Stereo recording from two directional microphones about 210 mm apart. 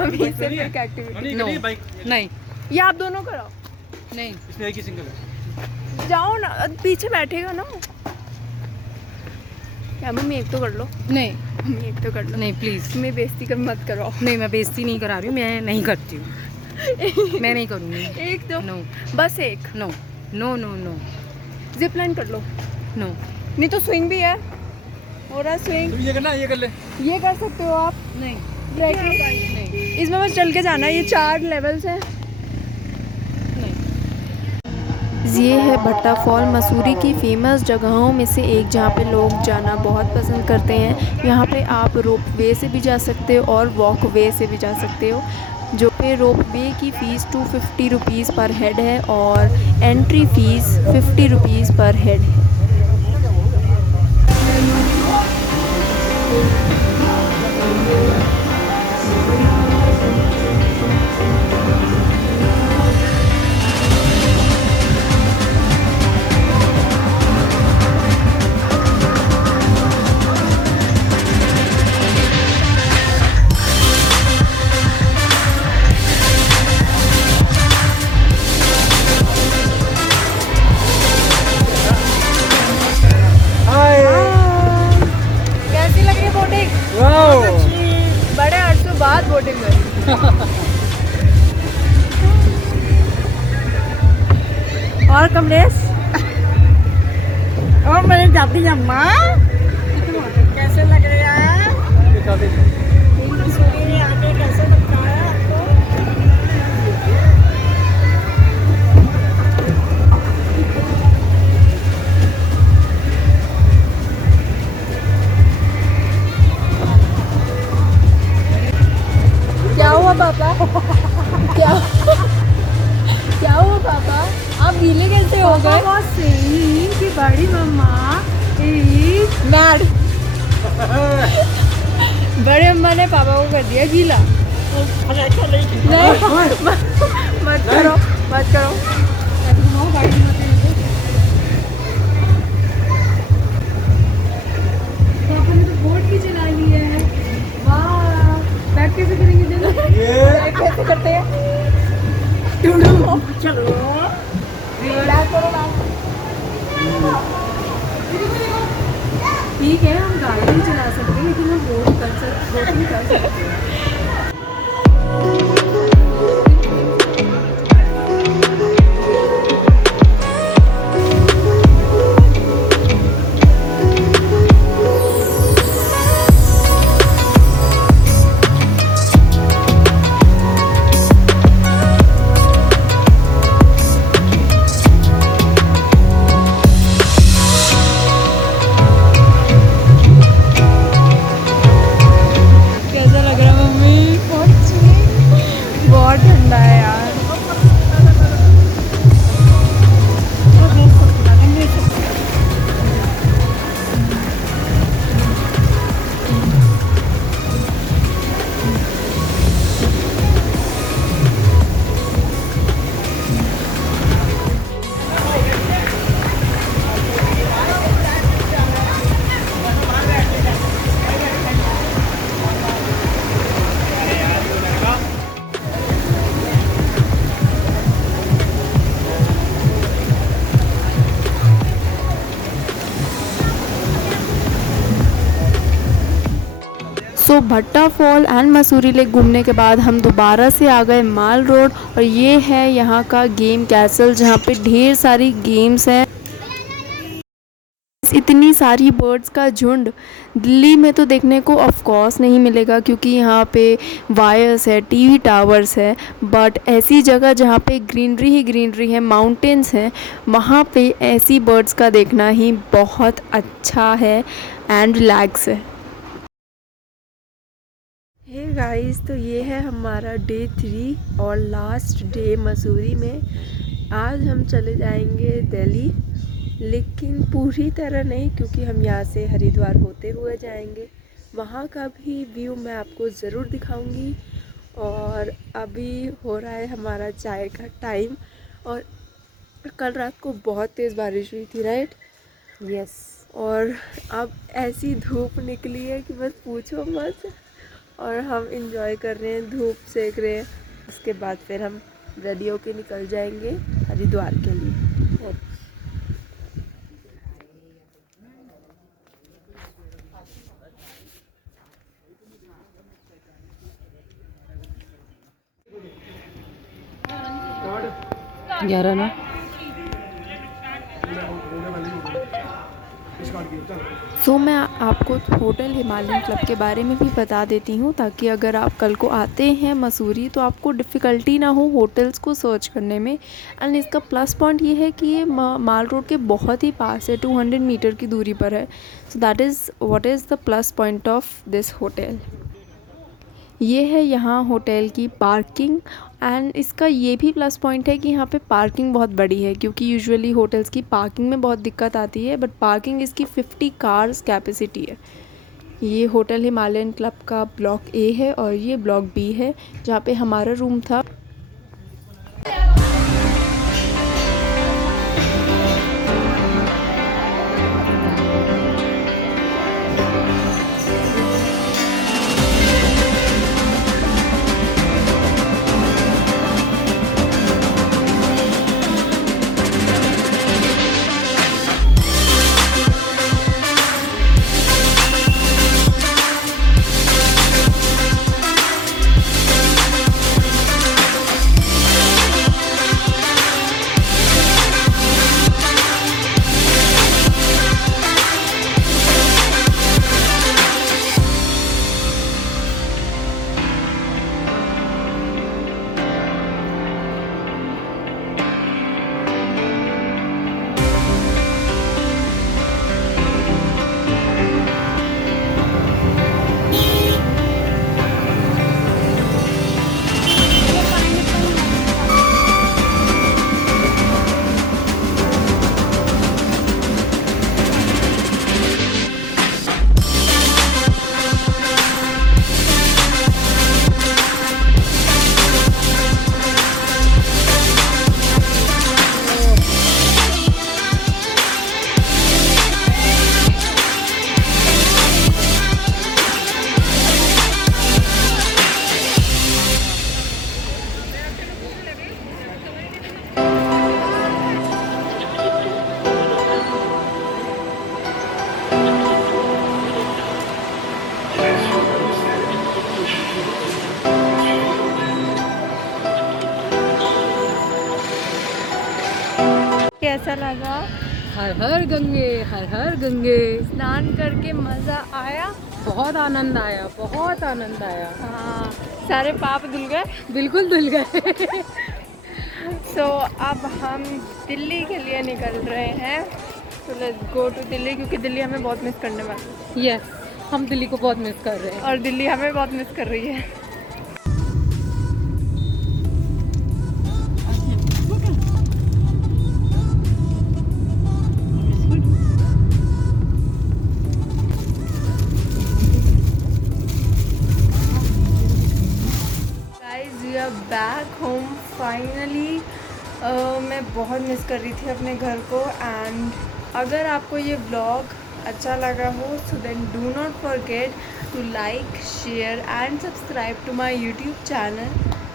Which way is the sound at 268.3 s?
5° left (ahead or behind).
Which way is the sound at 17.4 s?
15° right (ahead or behind).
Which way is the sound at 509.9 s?
Centre (ahead or behind).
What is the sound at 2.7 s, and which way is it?
Speech, 10° left (ahead or behind).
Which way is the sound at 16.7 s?
5° left (ahead or behind).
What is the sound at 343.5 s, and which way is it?
A woman's voice, 35° left (ahead or behind).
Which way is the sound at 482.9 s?
5° right (ahead or behind).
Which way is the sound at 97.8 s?
10° right (ahead or behind).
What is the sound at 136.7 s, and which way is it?
Speech, 5° right (ahead or behind).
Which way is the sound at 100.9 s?
45° left (ahead or behind).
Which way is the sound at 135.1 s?
30° left (ahead or behind).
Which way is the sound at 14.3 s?
10° right (ahead or behind).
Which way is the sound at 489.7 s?
25° right (ahead or behind).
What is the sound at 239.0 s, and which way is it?
A woman's voice, 55° left (ahead or behind).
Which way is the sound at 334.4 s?
45° left (ahead or behind).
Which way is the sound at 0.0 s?
10° left (ahead or behind).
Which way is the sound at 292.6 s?
10° right (ahead or behind).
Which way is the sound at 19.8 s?
20° right (ahead or behind).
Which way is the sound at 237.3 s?
55° left (ahead or behind).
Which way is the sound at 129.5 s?
25° right (ahead or behind).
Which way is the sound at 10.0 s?
Centre (ahead or behind).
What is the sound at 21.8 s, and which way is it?
Speech, 15° left (ahead or behind).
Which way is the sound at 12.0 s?
5° left (ahead or behind).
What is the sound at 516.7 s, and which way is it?
Speech, centre (ahead or behind).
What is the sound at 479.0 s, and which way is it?
Speech, centre (ahead or behind).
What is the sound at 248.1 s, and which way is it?
A woman's voice, 55° left (ahead or behind).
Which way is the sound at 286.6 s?
5° left (ahead or behind).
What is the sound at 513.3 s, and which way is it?
Speech, 5° right (ahead or behind).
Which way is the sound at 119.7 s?
15° right (ahead or behind).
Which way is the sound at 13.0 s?
10° left (ahead or behind).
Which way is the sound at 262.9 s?
50° left (ahead or behind).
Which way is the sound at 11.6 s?
Centre (ahead or behind).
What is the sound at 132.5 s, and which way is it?
Speech, 35° right (ahead or behind).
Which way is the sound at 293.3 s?
Centre (ahead or behind).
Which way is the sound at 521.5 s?
Centre (ahead or behind).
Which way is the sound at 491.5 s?
Centre (ahead or behind).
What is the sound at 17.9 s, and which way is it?
Speech, 5° left (ahead or behind).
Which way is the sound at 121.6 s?
20° right (ahead or behind).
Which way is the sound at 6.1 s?
10° left (ahead or behind).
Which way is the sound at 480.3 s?
20° right (ahead or behind).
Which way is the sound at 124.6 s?
25° right (ahead or behind).